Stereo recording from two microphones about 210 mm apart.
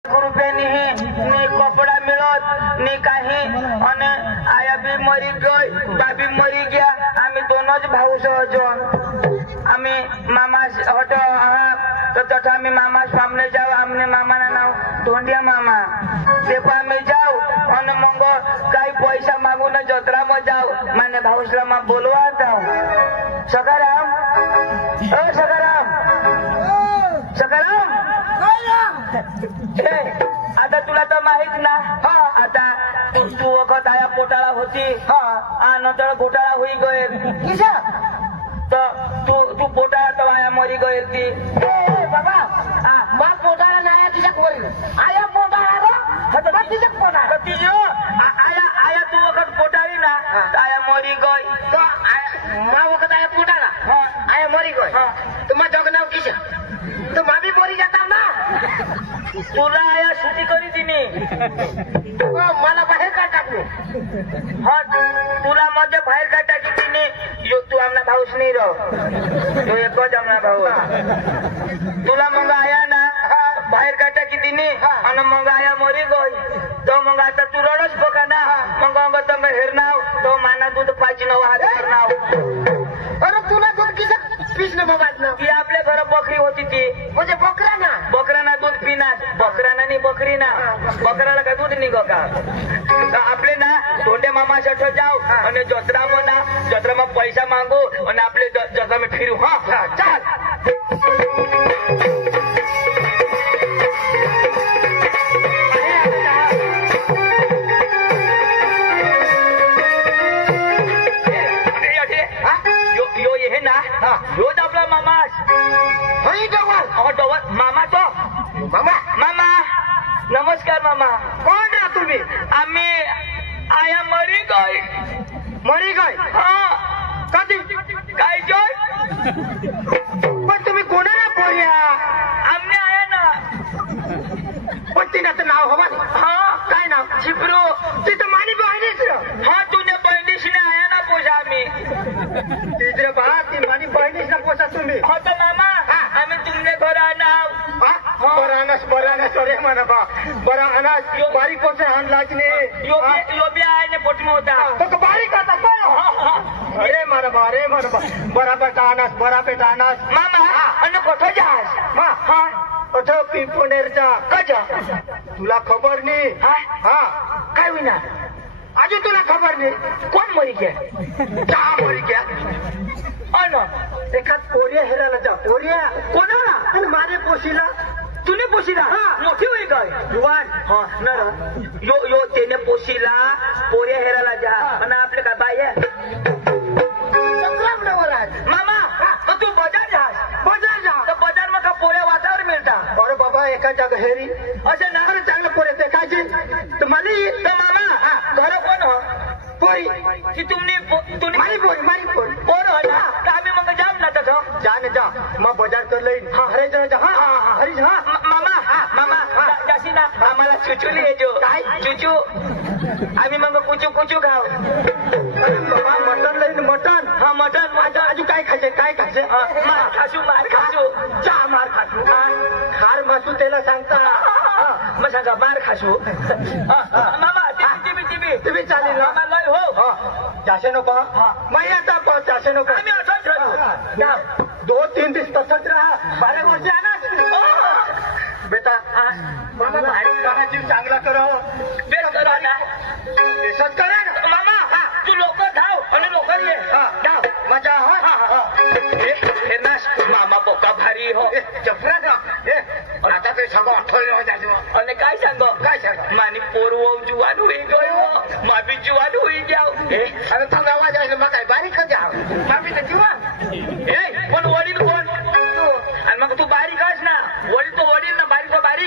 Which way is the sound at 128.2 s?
65° right (ahead or behind).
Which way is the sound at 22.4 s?
45° right (ahead or behind).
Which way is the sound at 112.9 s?
60° right (ahead or behind).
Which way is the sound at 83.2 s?
55° right (ahead or behind).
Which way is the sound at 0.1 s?
55° right (ahead or behind).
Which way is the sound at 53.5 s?
45° right (ahead or behind).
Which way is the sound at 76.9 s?
55° right (ahead or behind).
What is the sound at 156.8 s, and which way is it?
A man's voice, 55° right (ahead or behind).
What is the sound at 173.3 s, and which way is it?
A man's voice, 55° right (ahead or behind).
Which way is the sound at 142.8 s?
60° right (ahead or behind).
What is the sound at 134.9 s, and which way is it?
Snicker, 60° right (ahead or behind).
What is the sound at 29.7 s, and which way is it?
Music, 50° right (ahead or behind).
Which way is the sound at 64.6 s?
50° right (ahead or behind).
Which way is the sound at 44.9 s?
45° right (ahead or behind).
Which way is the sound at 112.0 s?
60° right (ahead or behind).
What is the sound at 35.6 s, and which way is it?
A man's voice, 40° right (ahead or behind).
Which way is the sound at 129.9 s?
55° right (ahead or behind).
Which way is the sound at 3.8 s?
50° right (ahead or behind).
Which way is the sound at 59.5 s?
55° right (ahead or behind).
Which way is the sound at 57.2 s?
60° right (ahead or behind).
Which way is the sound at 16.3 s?
50° right (ahead or behind).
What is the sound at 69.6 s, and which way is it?
A man's voice, 55° right (ahead or behind).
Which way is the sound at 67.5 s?
55° right (ahead or behind).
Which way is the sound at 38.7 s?
45° right (ahead or behind).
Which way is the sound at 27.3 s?
50° right (ahead or behind).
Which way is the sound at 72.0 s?
55° right (ahead or behind).